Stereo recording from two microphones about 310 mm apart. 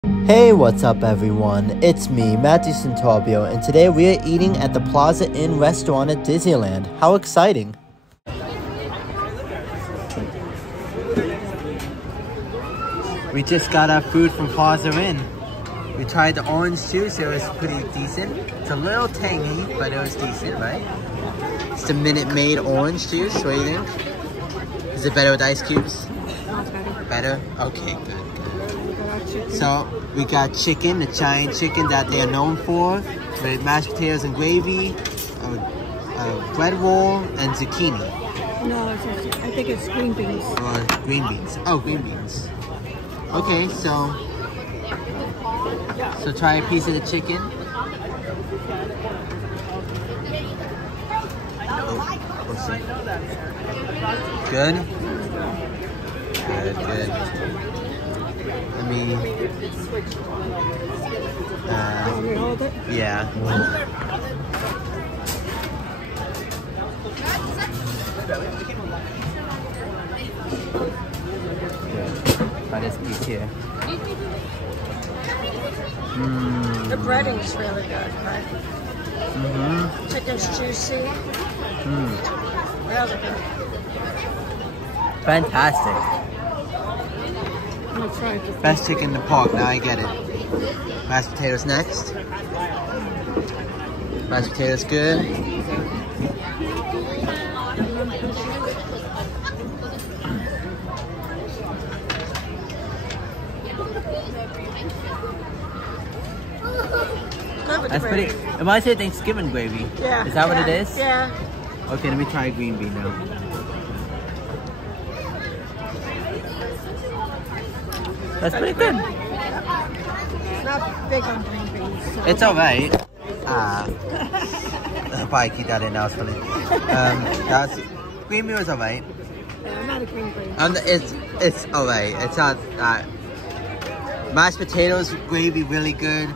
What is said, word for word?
Hey, what's up everyone? It's me, Matthew Santorbio, and today we are eating at the Plaza Inn restaurant at Disneyland. How exciting! We just got our food from Plaza Inn. We tried the orange juice, it was pretty decent. It's a little tangy, but it was decent, right? It's the Minute Maid orange juice, what do you think? Is it better with ice cubes? No, it's better. Better? Okay, good. So we got chicken, the giant chicken that they are known for, with mashed potatoes and gravy, a, a bread roll, and zucchini. No, it's, I think it's green beans. Or green beans. Oh, green beans. Okay, so so try a piece of the chicken. Oh, good. Good, good. Let me, uh, yeah. Try this piece here. Mm. The breading is really good, right? Mm-hmm. Chicken's juicy. Mm. Really good. Fantastic. Best chicken in the park, now I get it. Mashed potatoes next. Mashed potatoes good. That's pretty. It reminds me of Thanksgiving gravy. Yeah. Is that yeah, what it is? Yeah. Okay, let me try a green bean now. That's pretty good. It's not big on green beans. So it's alright. Ah. I'll probably keep that in now, it's funny. Um, that's, green bean was alright. Yeah, I'm not a green bean. Um, it's it's alright. It's not that. Mashed potatoes, gravy, really good.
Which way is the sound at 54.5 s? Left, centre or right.
Centre.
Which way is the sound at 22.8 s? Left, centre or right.
Centre.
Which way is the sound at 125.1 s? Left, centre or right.
Centre.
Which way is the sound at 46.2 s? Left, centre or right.
Centre.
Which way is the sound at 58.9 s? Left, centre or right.
Centre.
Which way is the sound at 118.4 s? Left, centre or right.
Centre.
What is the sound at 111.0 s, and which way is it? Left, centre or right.
Speech, centre.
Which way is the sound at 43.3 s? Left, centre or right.
Centre.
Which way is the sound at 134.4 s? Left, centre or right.
Centre.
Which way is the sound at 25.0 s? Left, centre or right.
Centre.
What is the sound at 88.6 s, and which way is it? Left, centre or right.
Speech, centre.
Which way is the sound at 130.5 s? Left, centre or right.
Centre.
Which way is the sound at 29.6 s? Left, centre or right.
Centre.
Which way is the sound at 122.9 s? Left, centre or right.
Centre.